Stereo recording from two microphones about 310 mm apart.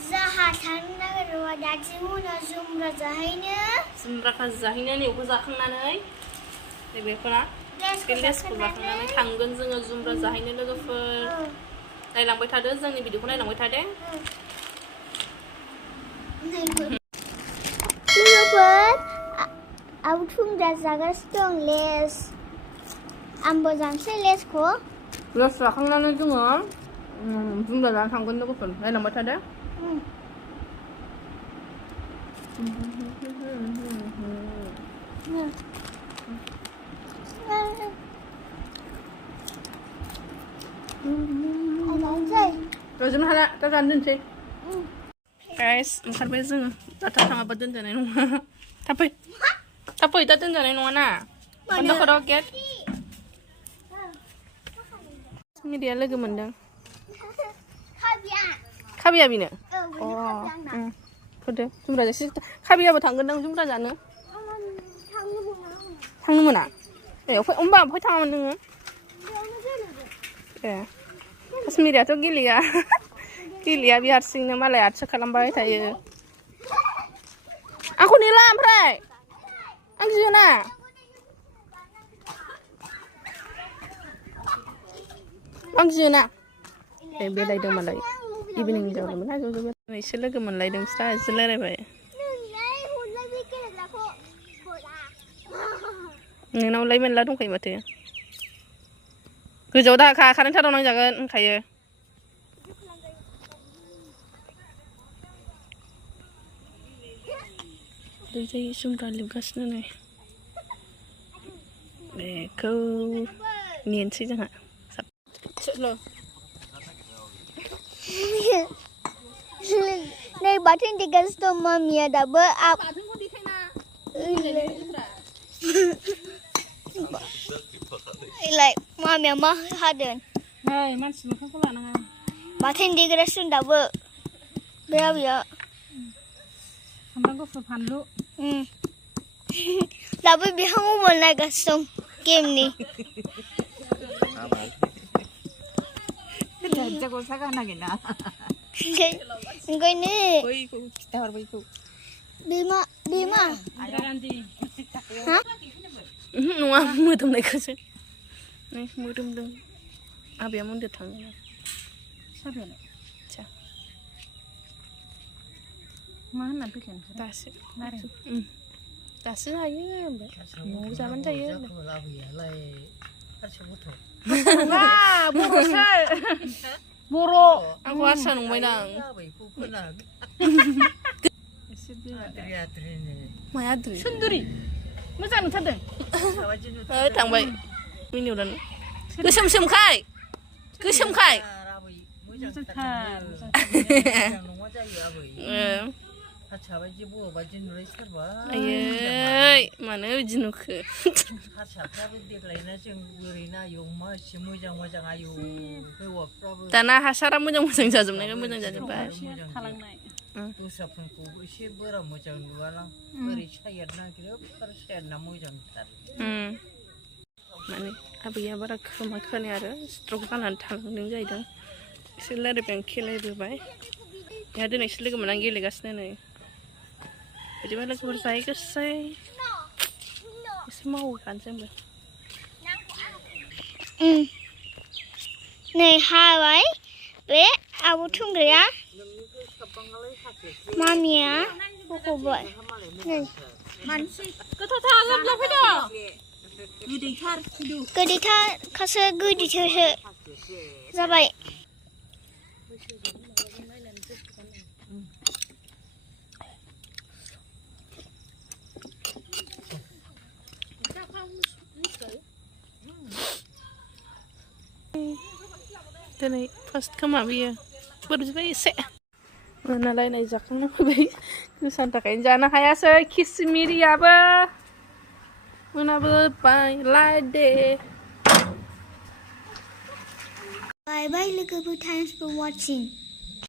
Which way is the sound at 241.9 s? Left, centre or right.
Centre.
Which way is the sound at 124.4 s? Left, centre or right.
Left.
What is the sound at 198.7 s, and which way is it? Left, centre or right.
Speech, centre.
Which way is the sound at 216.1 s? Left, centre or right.
Centre.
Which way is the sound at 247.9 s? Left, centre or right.
Centre.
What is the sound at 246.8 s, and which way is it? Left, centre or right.
Speech, centre.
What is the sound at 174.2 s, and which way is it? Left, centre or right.
Speech, centre.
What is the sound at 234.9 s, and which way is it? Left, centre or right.
Chirp, left.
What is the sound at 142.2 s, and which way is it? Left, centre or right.
A child's voice, centre.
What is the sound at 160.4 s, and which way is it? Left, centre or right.
Speech, centre.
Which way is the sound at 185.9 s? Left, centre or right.
Centre.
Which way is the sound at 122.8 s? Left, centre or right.
Left.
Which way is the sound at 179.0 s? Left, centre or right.
Left.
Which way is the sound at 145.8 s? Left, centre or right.
Centre.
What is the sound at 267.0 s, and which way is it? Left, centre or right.
Speech, centre.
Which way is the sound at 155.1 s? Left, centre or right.
Centre.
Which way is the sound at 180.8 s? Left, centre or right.
Centre.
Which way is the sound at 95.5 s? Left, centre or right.
Centre.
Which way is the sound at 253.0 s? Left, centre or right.
Left.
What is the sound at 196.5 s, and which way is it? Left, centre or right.
Speech, left.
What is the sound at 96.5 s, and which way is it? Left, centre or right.
Speech, centre.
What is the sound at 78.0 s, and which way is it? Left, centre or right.
Speech, centre.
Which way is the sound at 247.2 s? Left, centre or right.
Right.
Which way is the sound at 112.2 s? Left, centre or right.
Centre.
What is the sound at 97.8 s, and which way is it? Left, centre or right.
Bird, centre.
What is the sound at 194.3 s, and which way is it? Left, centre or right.
Speech, left.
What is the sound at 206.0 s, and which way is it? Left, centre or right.
Speech, left.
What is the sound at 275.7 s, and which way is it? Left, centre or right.
Female singing, centre.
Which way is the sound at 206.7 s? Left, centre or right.
Centre.